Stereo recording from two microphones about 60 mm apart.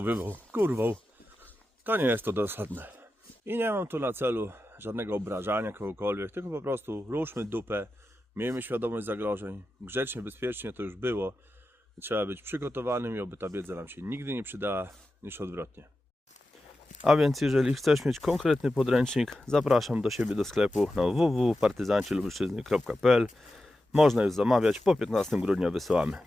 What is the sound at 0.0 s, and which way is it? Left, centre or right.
A man's voice, right.